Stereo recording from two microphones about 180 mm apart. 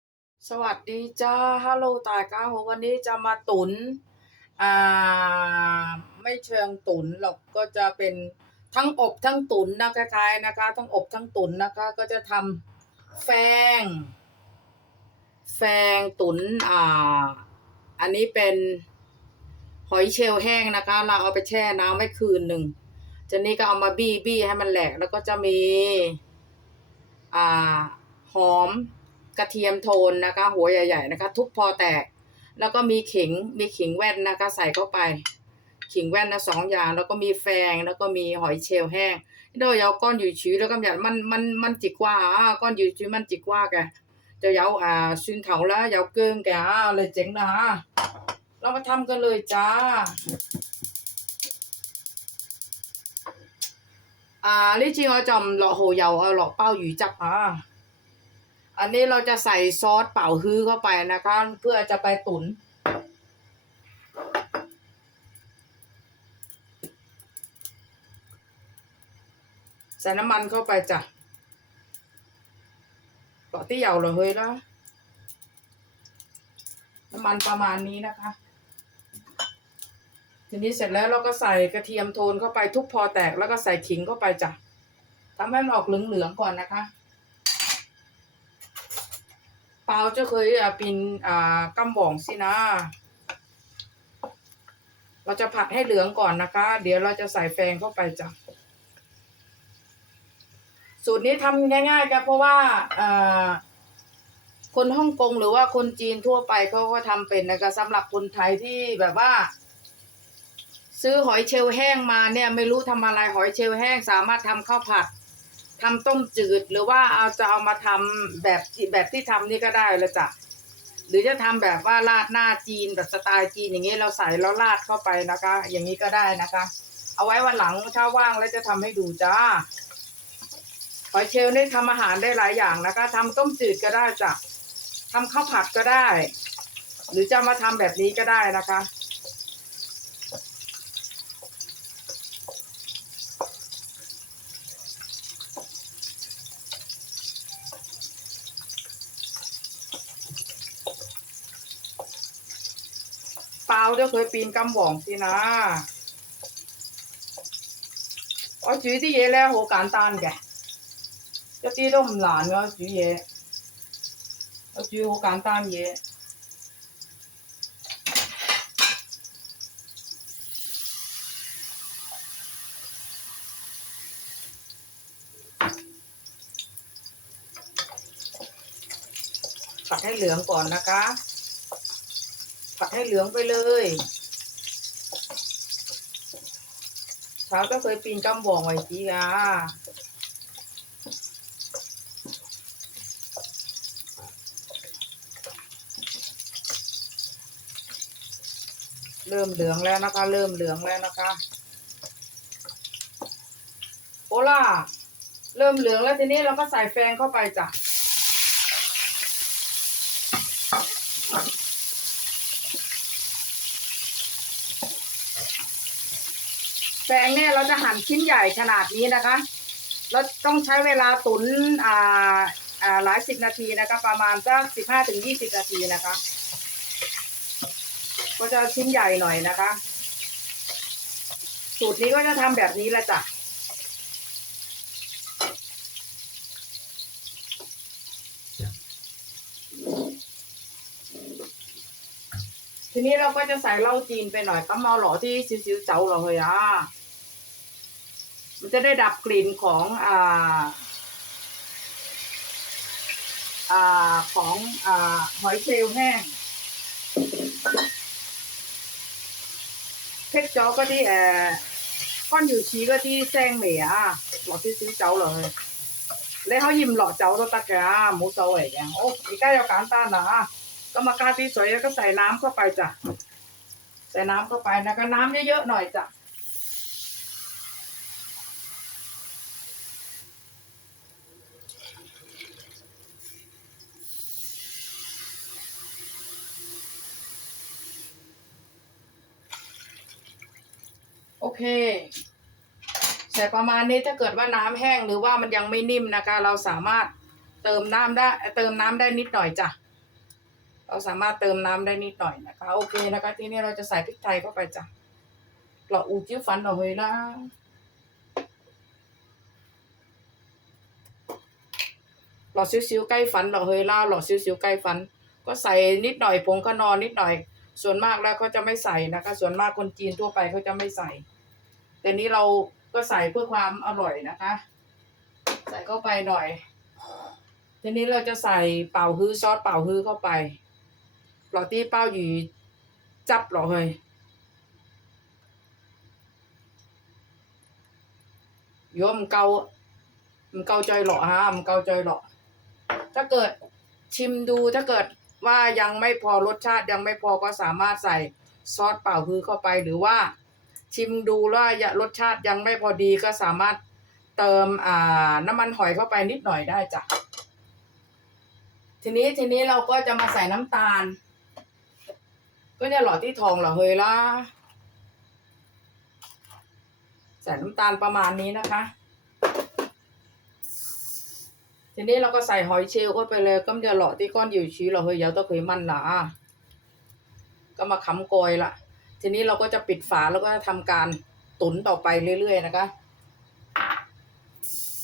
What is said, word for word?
สวัสดีจ้าฮัลโหลตายก้าวันนี้จะมาตุนอ่าไม่เชิงตุนหรอกก็จะเป็นทั้งอบทั้งตุนนะคล้ายๆนะคะทั้งอบทั้งตุนนะคะก็จะทำแฟงแฟงตุนอ่าอันนี้เป็นหอยเชลล์แห้งนะคะเราเอาไปแช่น้ำไว้คืนหนึ่งจากนี้ก็เอามาบี้บี้ให้มันแหลกแล้วก็จะมีอ่าหอมกระเทียมโทนนะคะหัวใหญ่ๆนะคะทุบพอแตกแล้วก็มีขิงมีขิงแว่นนะคะใส่เข้าไปขิงแว่นนะสองอย่างแล้วก็มีแฟงแล้วก็มีหอยเชลล์แห้งเดี๋ยวเอาก้อนอยู่ชื้อแล้วก็อย่างมันมันมันจิกว่าก้อนอยู่ชื้อมันจิกว่าแกจะเอาอ่าซุนเถาแล้วเอาเกินแกเลยเจ๋งนะฮะเรามาทำกันเลยจ้าอ่า呢次我就唔落蠔油啊落鮑魚汁啊อันนี้เราจะใส่ซอสเป่าฮื้อเข้าไปนะคะเพื่อจะไปตุ๋นใส่น้ำมันเข้าไปจ้ะเกาะที่เหยาเลยเฮ้ยแล้วน้ำมันประมาณนี้นะคะทีนี้เสร็จแล้วเราก็ใส่กระเทียมโทนเข้าไปทุกพอแตกแล้วก็ใส่ขิงเข้าไปจ้ะทำให้มันออกเหลืองๆก่อนนะคะเปล่าจะเคยอ่ะเป็นอ่ากำบ่องสินะเราจะผัดให้เหลืองก่อนนะคะเดี๋ยวเราจะใส่แฟงเข้าไปจ้ะสูตรนี้ทำง่ายๆกันเพราะว่าอ่าคนฮ่องกงหรือว่าคนจีนทั่วไปเขาก็ทำเป็นนะคะสำหรับคนไทยที่แบบว่าซื้อหอยเชลล์แห้งมาเนี่ยไม่รู้ทำอะไรหอยเชลล์แห้งสามารถทำข้าวผัดทำต้มจืดหรือว่าเอาจะเอามาทำแบบแบบที่ทำนี่ก็ได้เลยจ้ะหรือจะทำแบบว่าราดหน้าจีนแบบสไตล์จีนอย่างนี้เราใส่แล้วราดเข้าไปนะคะอย่างนี้ก็ได้นะคะเอาไว้วันหลังถ้าว่างแล้วจะทำให้ดูจ้าหอยเชลล์นี่ทำอาหารได้หลายอย่างนะคะทำต้มจืดก็ได้จ้ะทำข้าวผัดก็ได้หรือจะมาทำแบบนี้ก็ได้นะคะเปล่าจะเคยปีนกำหว่องสินะ我煮啲嘢咧好簡單嘅，一啲都唔難㗎煮嘢，我煮好簡單嘢。ผัดให้เหลืองก่อนนะคะผัดให้เหลืองไปเลยเช้าก็เคยปีนกำบ่องไว้จีอ่ะเริ่มเหลืองแล้วนะคะเริ่มเหลืองแล้วนะคะโอล่า เริ่มเหลืองแล้วทีนี้เราก็ใส่แฟงเข้าไปจ้ะแฟงเนี่ยเราจะหั่นชิ้นใหญ่ขนาดนี้นะคะเราต้องใช้เวลาตุ๋นอ่าอ่าหลายสิบนาทีนะคะประมาณสักสิบห้าถึงยี่สิบนาทีนะคะก็จะชิ้นใหญ่หน่อยนะคะสูตรนี้ก็จะทำแบบนี้แหละจ้ะทีนี้เราก็จะใส่เหล้าจีนไปหน่อยก็มาหล่อที่ซิวๆเจ้าเราเลยอ่ะมันจะได้ดับกลิ่นของอ่าอ่าของอ่าหอยเชลล์แห้งเพชรจอก็ที่เอ่อก้อนอยู่ชีก็ที่แซงเหม่อ่ะหล่อที่ซิวเจ้าเลยแล้วเขายิ้มหล่อเจ้าตัวตะแกรงหมูเจ้าเองโอ้อีกใกล้จะการต้านนะก็มากาตีสวยแล้วก็ใส่น้ำเข้าไปจ้ะใส่น้ำเข้าไปนะก็น้ำเยอะๆหน่อยจ้ะโอเคใส่ประมาณนี้ถ้าเกิดว่าน้ำแห้งหรือว่ามันยังไม่นิ่มนะคะเราสามารถเติมน้ำได้เติมน้ำได้นิดหน่อยจ้ะเราสามารถเติมน้ำได้นิดหน่อยนะคะโอเคนะคะทีนี้เราจะใส่พริกไทยเข้าไปจ้ะเราอูจิ้วฟันเอาไว้ละเราซิวๆใกล้ฟันเราเฮยล่าเราซิวๆใกล้ฟันก็ใส่นิดหน่อยผงขนอนนิดหน่อยส่วนมากแล้วเขาจะไม่ใส่นะคะส่วนมากคนจีนทั่วไปเขาจะไม่ใส่แต่นี้เราก็ใส่เพื่อความอร่อยนะคะใส่เข้าไปหน่อยทีนี้เราจะใส่เป่าฮื้อซอสเป่าฮื้อเข้าไปหล่อที่เป้าอยู่จับหล่อเฮยโยมเกามันเกาใจหล่อฮะมันเกาใจหล่อถ้าเกิดชิมดูถ้าเกิดว่ายังไม่พอรสชาติยังไม่พอก็สามารถใส่ซอสเป่าฮื้อเข้าไปหรือว่าชิมดูว่ารสชาติยังไม่พอดีก็สามารถเติมอ่าน้ำมันหอยเข้าไปนิดหน่อยได้จ้ะทีนี้ทีนี้เราก็จะมาใส่น้ำตาลก็เนี่ยหล่อที่ทองเหรอเฮยล่ะใส่น้ำตาลประมาณนี้นะคะทีนี้เราก็ใส่หอยเชลล์เข้าไปเลยก็จะหล่อที่ก้อนอยู่ชี้เหรอเฮยยาวต้องเคยมันหนาก็มาค้ำกอยละทีนี้เราก็จะปิดฝาแล้วก็ทำการตุ๋นต่อไปเรื่อยๆนะคะ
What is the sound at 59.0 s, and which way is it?
Speech, 50° right (ahead or behind).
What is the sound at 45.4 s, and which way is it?
Speech, 45° right (ahead or behind).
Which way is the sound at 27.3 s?
45° right (ahead or behind).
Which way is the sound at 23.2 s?
45° right (ahead or behind).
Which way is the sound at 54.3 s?
55° right (ahead or behind).